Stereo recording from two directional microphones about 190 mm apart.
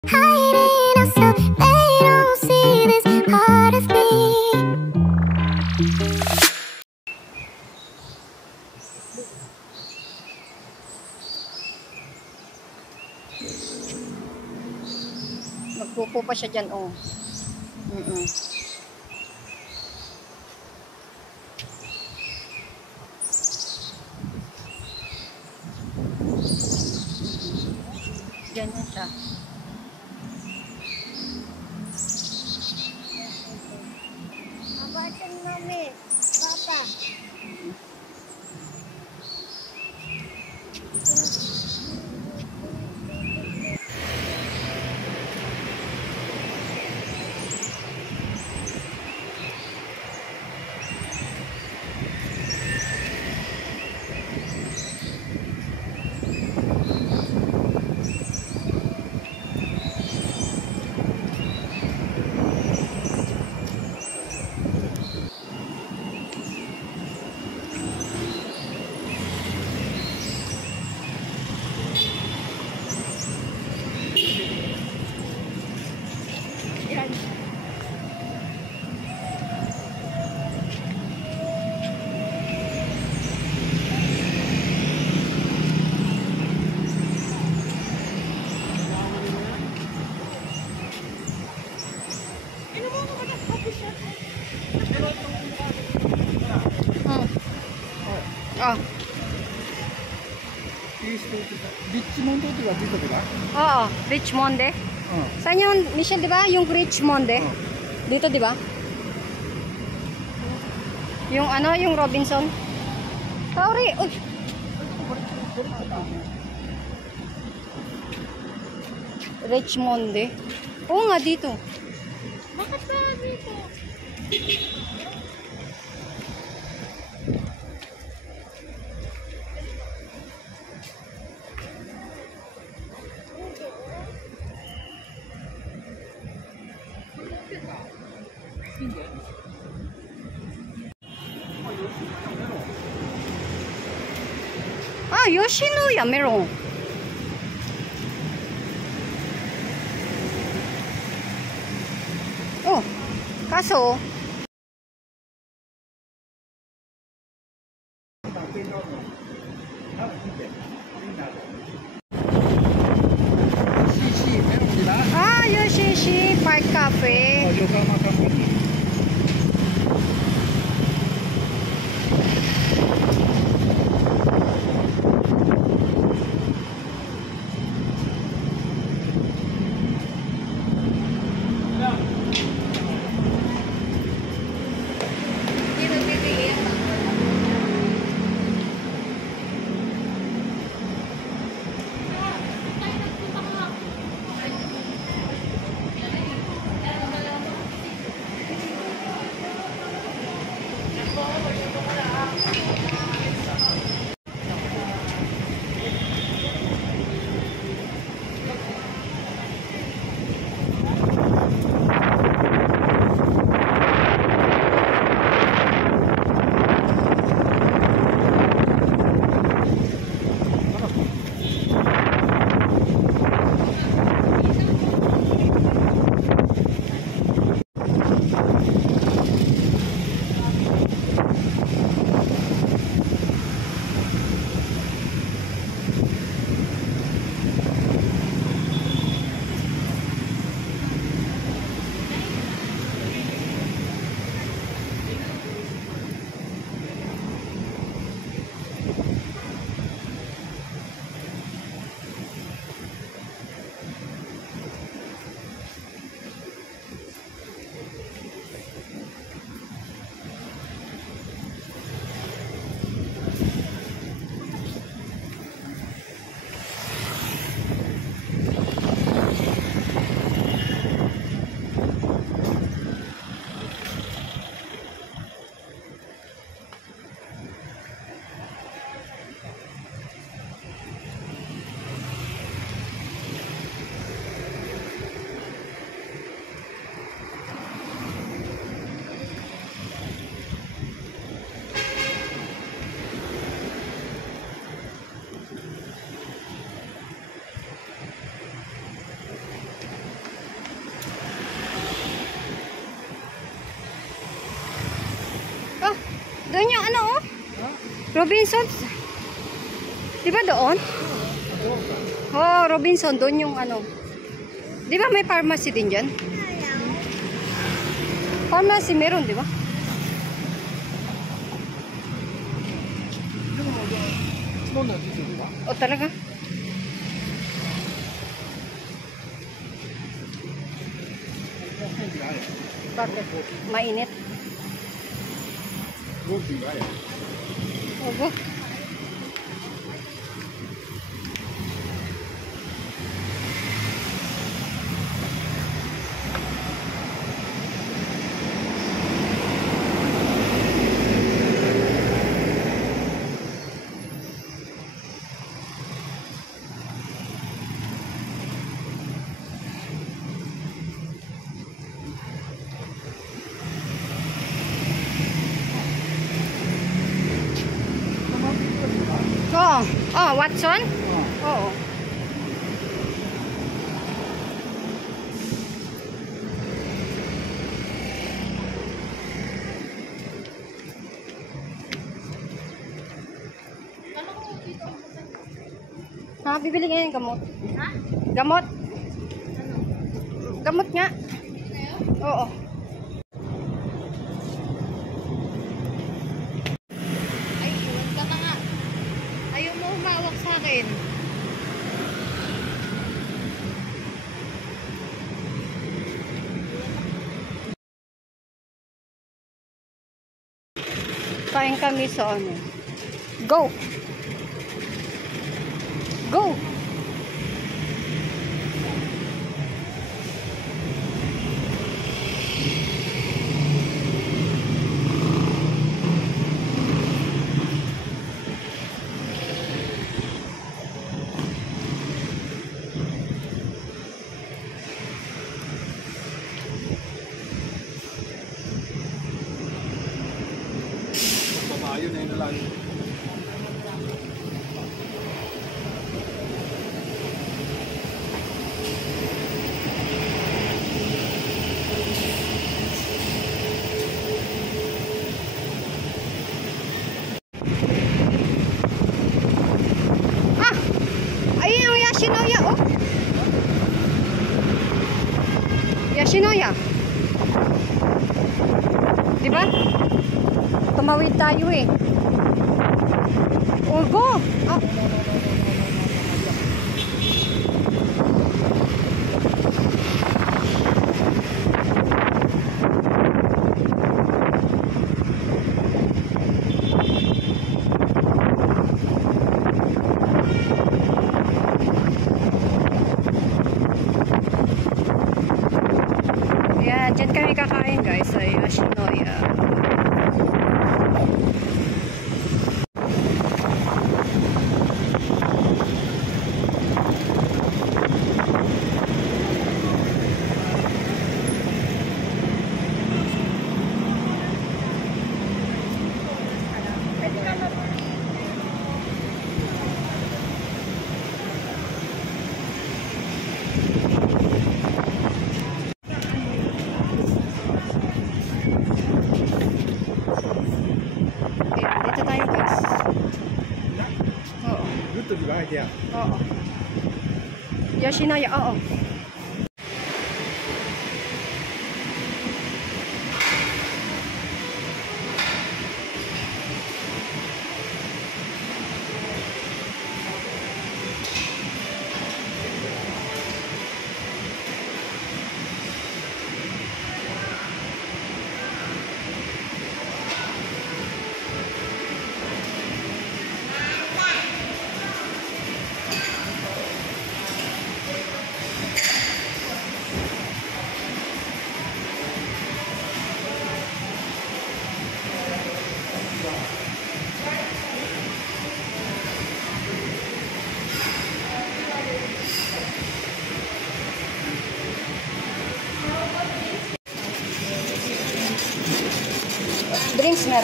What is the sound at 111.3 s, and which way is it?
Speech, 5° left (ahead or behind).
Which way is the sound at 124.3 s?
50° left (ahead or behind).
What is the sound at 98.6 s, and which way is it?
Speech, centre (ahead or behind).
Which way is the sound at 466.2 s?
5° right (ahead or behind).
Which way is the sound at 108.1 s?
25° left (ahead or behind).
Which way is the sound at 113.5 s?
15° right (ahead or behind).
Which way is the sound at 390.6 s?
5° right (ahead or behind).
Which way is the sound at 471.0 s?
10° left (ahead or behind).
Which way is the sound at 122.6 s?
60° left (ahead or behind).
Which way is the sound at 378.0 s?
50° left (ahead or behind).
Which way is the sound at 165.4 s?
15° left (ahead or behind).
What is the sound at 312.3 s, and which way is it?
Speech, 5° left (ahead or behind).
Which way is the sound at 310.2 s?
5° left (ahead or behind).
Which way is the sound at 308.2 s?
5° left (ahead or behind).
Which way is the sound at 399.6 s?
45° left (ahead or behind).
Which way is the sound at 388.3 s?
15° left (ahead or behind).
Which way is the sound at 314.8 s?
5° left (ahead or behind).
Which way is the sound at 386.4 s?
15° left (ahead or behind).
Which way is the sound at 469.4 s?
5° left (ahead or behind).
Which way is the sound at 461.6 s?
10° right (ahead or behind).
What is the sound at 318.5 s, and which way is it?
Speech, 20° left (ahead or behind).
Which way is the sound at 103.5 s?
Centre (ahead or behind).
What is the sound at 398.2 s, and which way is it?
Vehicle, 55° left (ahead or behind).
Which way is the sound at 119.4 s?
15° right (ahead or behind).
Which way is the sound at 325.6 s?
5° left (ahead or behind).